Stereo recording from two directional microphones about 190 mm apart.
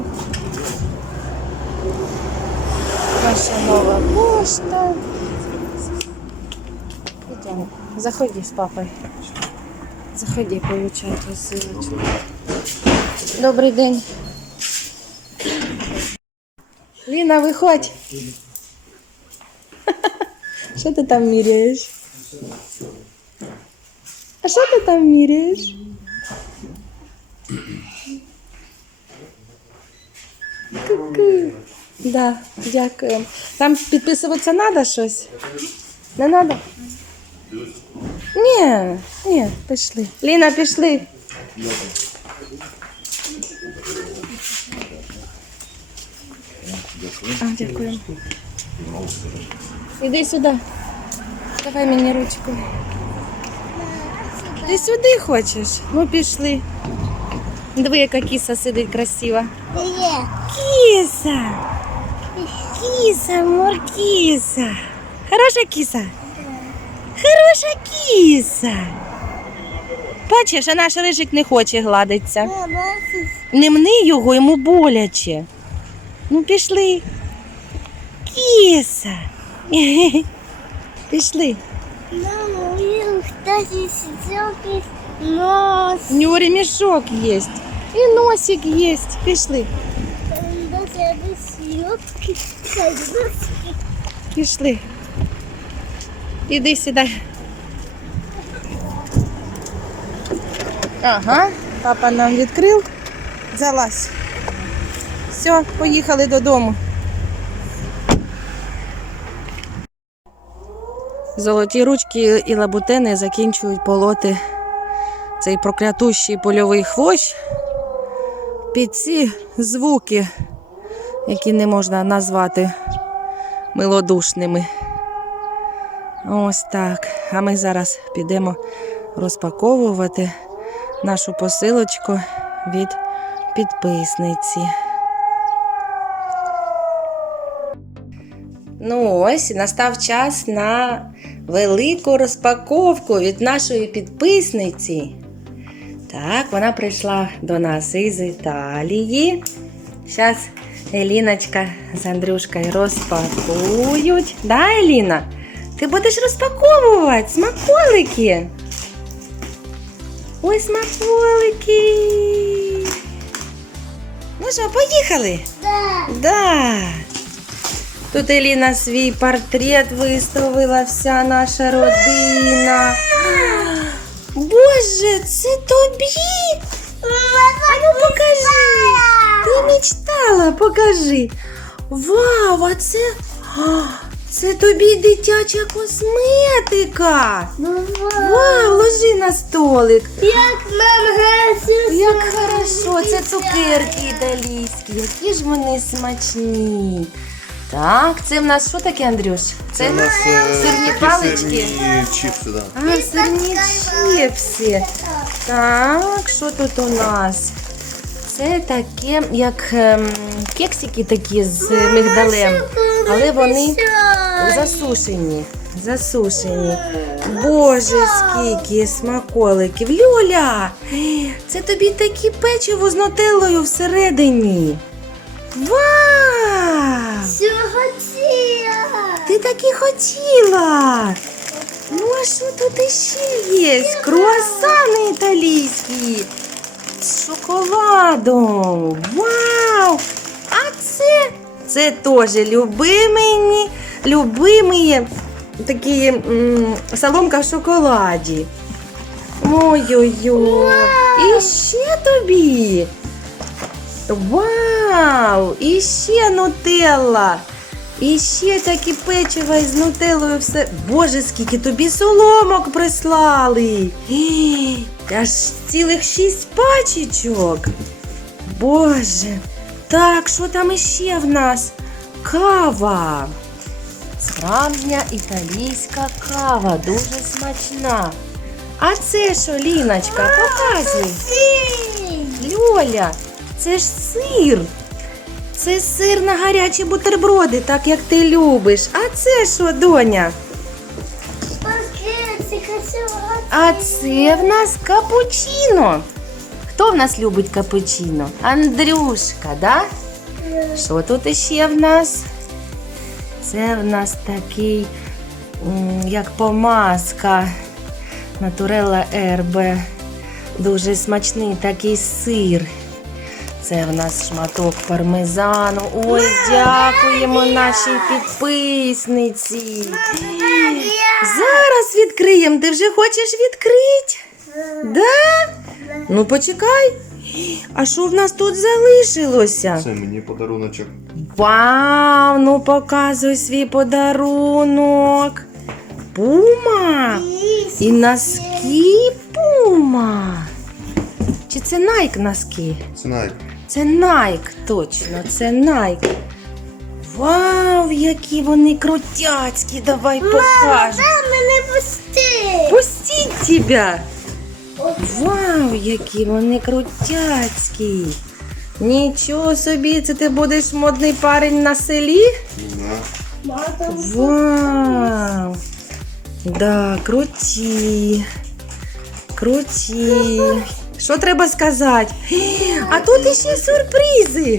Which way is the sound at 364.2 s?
5° left (ahead or behind).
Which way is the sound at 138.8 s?
Centre (ahead or behind).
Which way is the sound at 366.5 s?
5° left (ahead or behind).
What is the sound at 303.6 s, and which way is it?
Speech, centre (ahead or behind).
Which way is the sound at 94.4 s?
5° left (ahead or behind).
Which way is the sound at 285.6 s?
5° left (ahead or behind).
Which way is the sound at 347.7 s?
10° left (ahead or behind).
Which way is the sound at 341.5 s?
10° left (ahead or behind).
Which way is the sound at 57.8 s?
10° left (ahead or behind).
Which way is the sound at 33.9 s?
25° left (ahead or behind).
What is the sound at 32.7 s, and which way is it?
Speech, 25° left (ahead or behind).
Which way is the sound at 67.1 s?
5° left (ahead or behind).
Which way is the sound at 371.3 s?
5° left (ahead or behind).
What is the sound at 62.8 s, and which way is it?
Speech, 10° left (ahead or behind).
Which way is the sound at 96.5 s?
5° left (ahead or behind).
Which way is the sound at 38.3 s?
15° left (ahead or behind).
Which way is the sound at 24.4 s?
20° left (ahead or behind).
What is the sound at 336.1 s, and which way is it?
Speech, 5° left (ahead or behind).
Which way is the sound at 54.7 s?
25° left (ahead or behind).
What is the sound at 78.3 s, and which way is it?
Speech, 10° left (ahead or behind).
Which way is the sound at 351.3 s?
30° right (ahead or behind).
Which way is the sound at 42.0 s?
10° left (ahead or behind).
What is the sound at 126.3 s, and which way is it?
A woman's voice, 5° right (ahead or behind).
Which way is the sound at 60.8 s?
Centre (ahead or behind).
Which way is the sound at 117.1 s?
10° right (ahead or behind).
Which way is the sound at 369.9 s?
15° left (ahead or behind).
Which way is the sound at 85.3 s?
Centre (ahead or behind).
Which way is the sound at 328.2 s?
15° left (ahead or behind).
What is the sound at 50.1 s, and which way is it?
Speech, 35° left (ahead or behind).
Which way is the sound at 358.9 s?
10° left (ahead or behind).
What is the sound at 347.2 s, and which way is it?
Speech, 5° left (ahead or behind).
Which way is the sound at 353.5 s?
Centre (ahead or behind).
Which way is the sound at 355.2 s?
5° left (ahead or behind).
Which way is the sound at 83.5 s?
10° left (ahead or behind).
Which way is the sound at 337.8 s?
10° left (ahead or behind).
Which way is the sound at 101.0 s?
20° right (ahead or behind).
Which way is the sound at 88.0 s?
5° right (ahead or behind).